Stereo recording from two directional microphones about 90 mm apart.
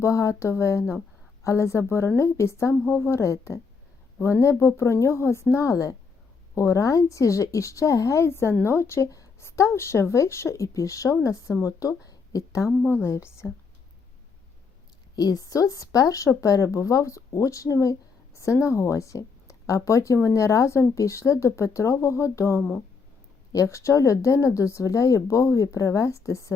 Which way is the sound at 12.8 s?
25° left (ahead or behind).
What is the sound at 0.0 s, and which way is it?
Speech, 35° left (ahead or behind).